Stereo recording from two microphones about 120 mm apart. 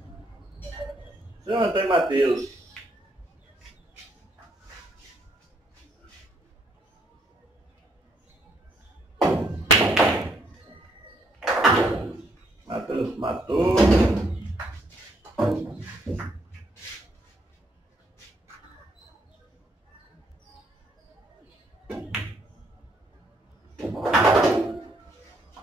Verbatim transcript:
Senhor, está em Mateus. Mateus matou.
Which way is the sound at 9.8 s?
10° right (ahead or behind).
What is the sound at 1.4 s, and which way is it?
A man's voice, 45° right (ahead or behind).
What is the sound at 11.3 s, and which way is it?
Door, 5° right (ahead or behind).